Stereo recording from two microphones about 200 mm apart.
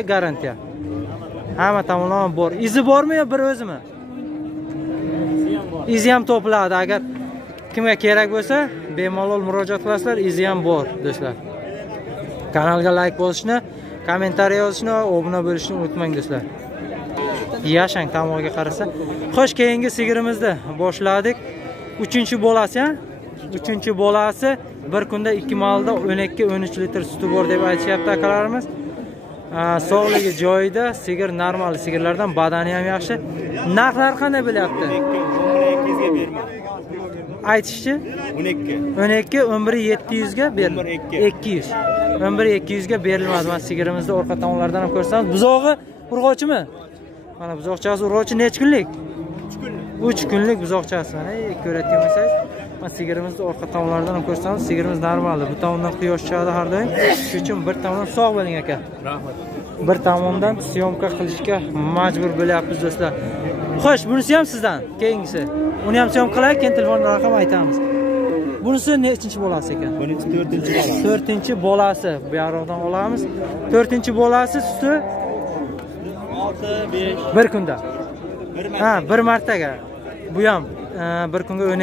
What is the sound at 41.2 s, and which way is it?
Speech, 5° left (ahead or behind).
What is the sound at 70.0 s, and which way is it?
Speech, 45° right (ahead or behind).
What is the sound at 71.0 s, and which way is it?
Speech, 20° right (ahead or behind).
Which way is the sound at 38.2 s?
45° left (ahead or behind).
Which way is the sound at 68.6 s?
25° right (ahead or behind).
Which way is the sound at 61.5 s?
5° right (ahead or behind).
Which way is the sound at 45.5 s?
20° left (ahead or behind).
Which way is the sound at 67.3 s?
45° right (ahead or behind).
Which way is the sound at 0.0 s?
5° right (ahead or behind).